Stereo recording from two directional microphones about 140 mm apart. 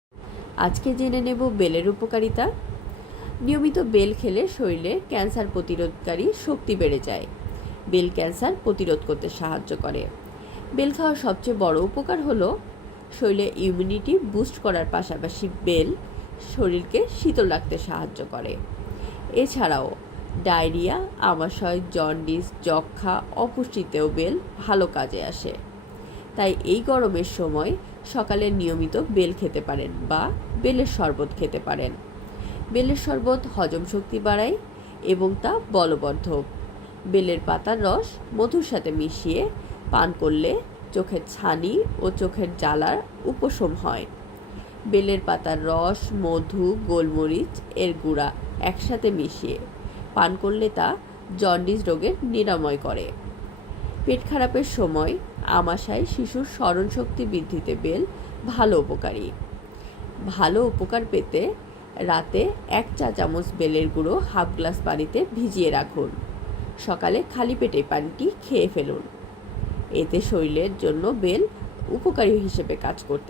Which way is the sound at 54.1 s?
45° left (ahead or behind).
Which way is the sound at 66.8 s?
45° left (ahead or behind).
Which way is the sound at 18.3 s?
50° left (ahead or behind).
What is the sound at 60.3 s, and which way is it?
A woman's voice, 40° left (ahead or behind).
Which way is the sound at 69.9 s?
40° left (ahead or behind).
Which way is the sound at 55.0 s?
45° left (ahead or behind).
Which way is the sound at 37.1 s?
40° left (ahead or behind).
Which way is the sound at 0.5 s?
40° left (ahead or behind).